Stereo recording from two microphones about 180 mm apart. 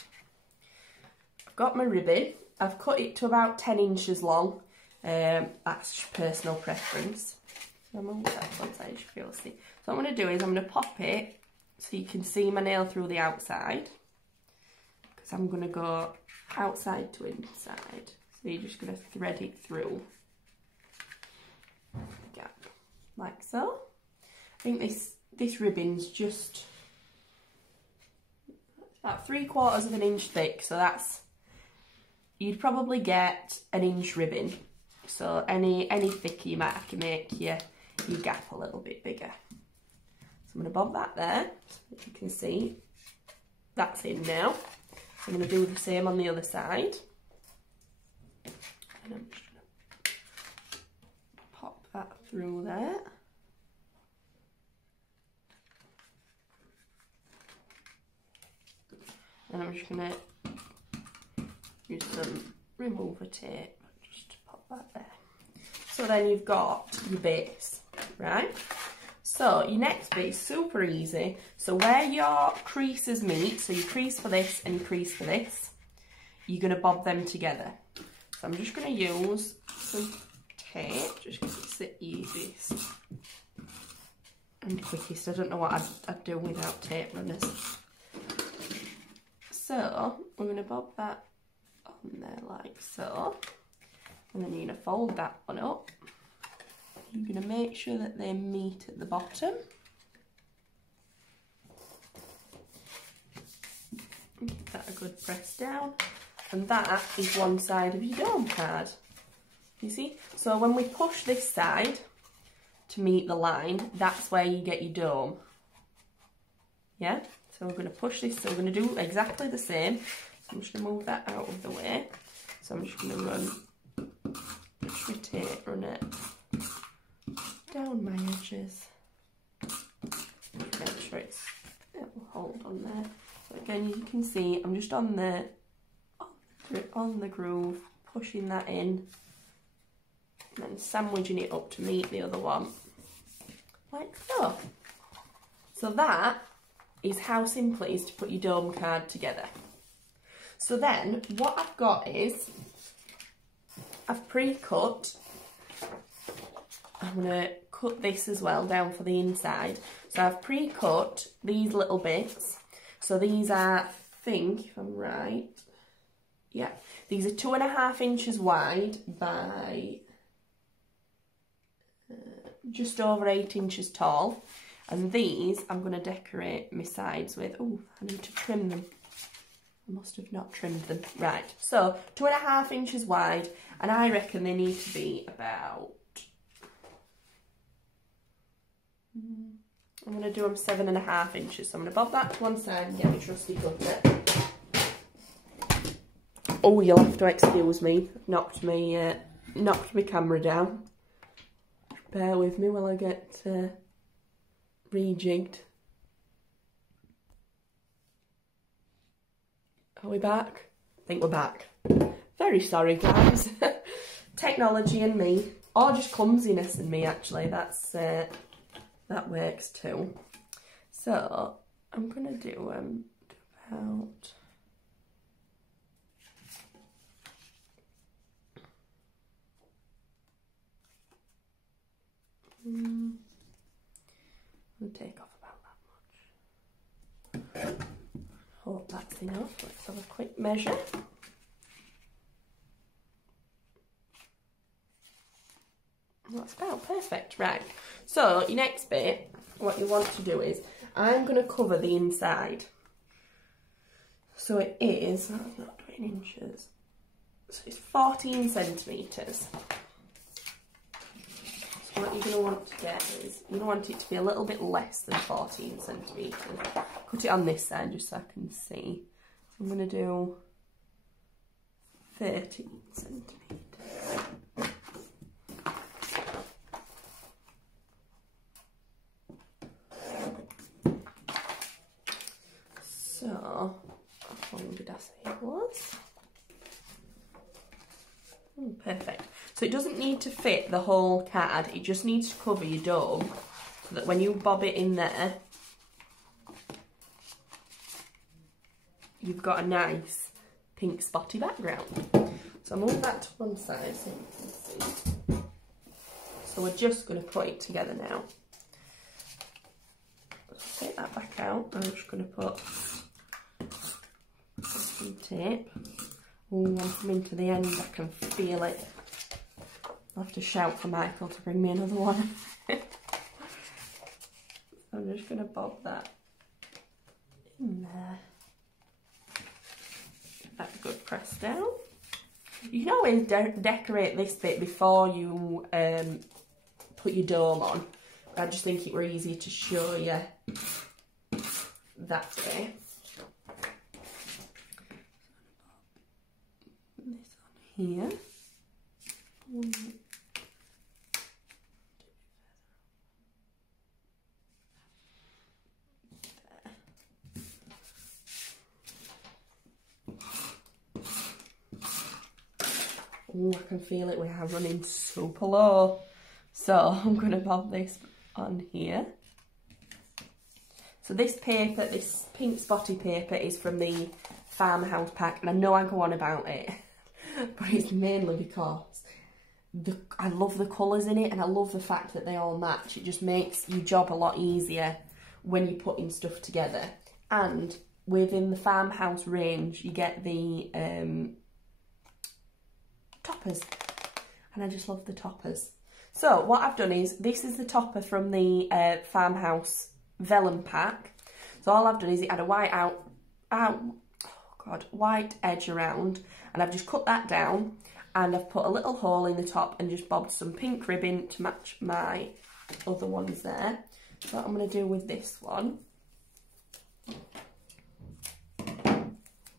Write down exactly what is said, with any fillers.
I've got my ribbon. I've cut it to about ten inches long. Um, that's personal preference. I'm on that one side, you should be able to see. So what I'm going to do is I'm going to pop it so you can see my nail through the outside. Because I'm going to go outside to inside. So you're just going to thread it through. Gap, like so. I think this, this ribbon's just about three quarters of an inch thick, so that's, you'd probably get an inch ribbon. So any any thicker you might have to make your, your gap a little bit bigger. So I'm going to bob that there, so that you can see that's in now. I'm going to do the same on the other side. And I'm just going to pop that through there. And I'm just going to use some remover tape just to pop that there. So then you've got your base, right? So your next bit is super easy. So where your creases meet, so your crease for this and your crease for this, you're going to bob them together. So I'm just going to use some tape, just because it's the easiest and quickest. I don't know what I'd, I'd do without tape runners. So we're going to bob that on there like so, and then you're going to fold that one up. You're going to make sure that they meet at the bottom. Give that a good press down, and that is one side of your dome card. You see? So when we push this side to meet the line, that's where you get your dome. Yeah? So we're going to push this, so we're going to do exactly the same. So I'm just going to move that out of the way. So I'm just going to run my tape, run it down my edges. Make sure it's, it will hold on there. So again, you can see I'm just on the, on the groove, pushing that in, and then sandwiching it up to meet the other one, like so. So that is how simple it is to put your dome card together. So then what I've got is I've pre-cut, I'm going to cut this as well down for the inside. So I've pre-cut these little bits. So these are, I think, if I'm right, yeah, these are two and a half inches wide by uh, just over eight inches tall. And these I'm going to decorate my sides with. Oh, I need to trim them. I must have not trimmed them. Right, so two and a half inches wide, and I reckon they need to be about, I'm going to do them seven and a half inches. So I'm going to bob that to one side and get my trusty cutter. Oh, you'll have to excuse me. I've knocked me, uh, knocked my camera down. Bear with me while I get uh, rejigged. Are we back? I think we're back. Very sorry, guys. Technology and me, or just clumsiness and me. Actually, that's uh, that works too. So I'm gonna do um about. Mm. And take off about that much. Hope that's enough. Let's have a quick measure. That's about perfect. Right, so your next bit, what you want to do is, I'm going to cover the inside. So it is, I'm not doing inches, so it's fourteen centimetres. So what you're going to want to get is, you're going to want it to be a little bit less than fourteen centimetres. Put it on this side just so I can see. So I'm going to do thirteen centimetres. So, how long did I say it was? Oh, perfect. So it doesn't need to fit the whole card, it just needs to cover your dome so that when you bob it in there, you've got a nice pink spotty background. So I'll move that to one side so you can see. So we're just going to put it together now. So take that back out, I'm just going to put some tape. Oh, I'm coming to the end, I can feel it. I'll have to shout for Michael to bring me another one. So I'm just going to bob that in there. Give that a good press down. You can always de decorate this bit before you um, put your dome on. I just think it were easy to show you that way. This on here. Oh, I can feel it, we are running super low. So I'm going to bob this on here. So this paper, this pink spotty paper is from the Farmhouse pack, and I know I go on about it, but it's mainly because the, I love the colours in it, and I love the fact that they all match. It just makes your job a lot easier when you're putting stuff together. And within the Farmhouse range, you get the um, toppers, and I just love the toppers. So what I've done is, this is the topper from the uh, Farmhouse vellum pack. So all I've done is it had a white out, out, oh god, white edge around, and I've just cut that down, and I've put a little hole in the top and just bobbed some pink ribbon to match my other ones there. So what I'm going to do with this one,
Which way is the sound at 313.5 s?
15° right (ahead or behind).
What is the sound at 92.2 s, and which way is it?
A woman's voice, 5° right (ahead or behind).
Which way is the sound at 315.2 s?
10° right (ahead or behind).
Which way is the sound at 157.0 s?
10° right (ahead or behind).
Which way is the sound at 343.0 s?
20° right (ahead or behind).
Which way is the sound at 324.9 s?
5° right (ahead or behind).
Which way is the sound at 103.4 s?
5° right (ahead or behind).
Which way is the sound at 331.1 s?
10° right (ahead or behind).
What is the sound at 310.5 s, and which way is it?
Speech, 15° right (ahead or behind).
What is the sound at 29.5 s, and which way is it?
Speech, 10° right (ahead or behind).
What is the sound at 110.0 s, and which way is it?
Speech, 15° right (ahead or behind).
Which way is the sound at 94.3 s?
5° right (ahead or behind).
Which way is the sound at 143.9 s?
10° right (ahead or behind).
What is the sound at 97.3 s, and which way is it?
Speech, centre (ahead or behind).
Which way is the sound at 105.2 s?
10° right (ahead or behind).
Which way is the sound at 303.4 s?
20° right (ahead or behind).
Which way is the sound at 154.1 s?
10° right (ahead or behind).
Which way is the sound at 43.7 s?
10° right (ahead or behind).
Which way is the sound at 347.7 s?
5° left (ahead or behind).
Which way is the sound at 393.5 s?
Centre (ahead or behind).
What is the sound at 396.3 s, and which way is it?
Speech, 15° right (ahead or behind).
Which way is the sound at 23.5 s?
15° right (ahead or behind).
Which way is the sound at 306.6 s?
25° right (ahead or behind).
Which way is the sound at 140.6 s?
5° right (ahead or behind).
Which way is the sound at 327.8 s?
10° right (ahead or behind).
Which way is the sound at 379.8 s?
20° right (ahead or behind).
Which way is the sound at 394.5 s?
10° right (ahead or behind).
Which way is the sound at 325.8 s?
20° right (ahead or behind).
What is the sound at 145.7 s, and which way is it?
Speech, 10° right (ahead or behind).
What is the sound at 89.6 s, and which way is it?
Speech, 5° right (ahead or behind).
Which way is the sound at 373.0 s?
15° right (ahead or behind).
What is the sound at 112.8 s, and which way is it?
Speech, 5° right (ahead or behind).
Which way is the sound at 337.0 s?
20° right (ahead or behind).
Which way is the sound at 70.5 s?
10° right (ahead or behind).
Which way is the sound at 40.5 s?
15° right (ahead or behind).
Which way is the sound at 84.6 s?
Centre (ahead or behind).